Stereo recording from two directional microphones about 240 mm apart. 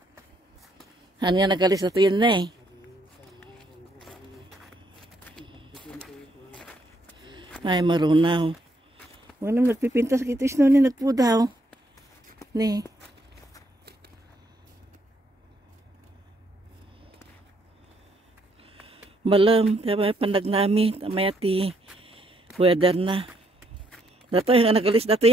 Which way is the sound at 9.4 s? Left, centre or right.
Centre.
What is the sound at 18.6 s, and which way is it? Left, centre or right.
Sniff, right.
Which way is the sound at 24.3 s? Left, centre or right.
Right.